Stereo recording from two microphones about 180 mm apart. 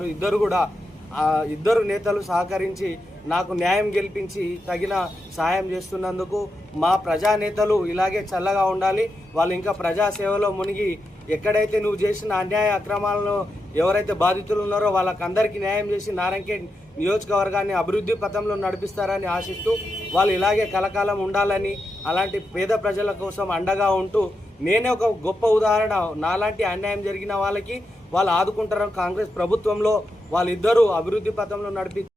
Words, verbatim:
ఇద్దరు కూడా ఆ ఇద్దరు నేతలు సహకరించి నాకు న్యాయం గెలిపించి తగిన సహాయం చేస్తున్నందుకు మా ప్రజానేతలు ఇలాగే చల్లగా ఉండాలి. వాళ్ళు ఇంకా ప్రజాసేవలో మునిగి ఎక్కడైతే నువ్వు చేసిన అన్యాయ అక్రమాలను ఎవరైతే బాధితులు ఉన్నారో వాళ్ళకందరికీ న్యాయం చేసి నారాయణఖేడ్ నియోజకవర్గాన్ని అభివృద్ధి పథంలో నడిపిస్తారని ఆశిస్తూ వాళ్ళు ఇలాగే కలకాలం ఉండాలని, అలాంటి పేద ప్రజల కోసం అండగా ఉంటూ నేనే ఒక గొప్ప ఉదాహరణ. నాలాంటి అన్యాయం జరిగిన వాళ్ళకి వాళ్ళు ఆదుకుంటారు. కాంగ్రెస్ ప్రభుత్వంలో వాళ్ళిద్దరూ అభివృద్ధి పథంలో నడిపి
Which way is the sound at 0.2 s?
Centre (ahead or behind).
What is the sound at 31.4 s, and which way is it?
A man's voice, centre (ahead or behind).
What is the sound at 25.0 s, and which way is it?
A man's voice, 15° right (ahead or behind).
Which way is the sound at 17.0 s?
5° left (ahead or behind).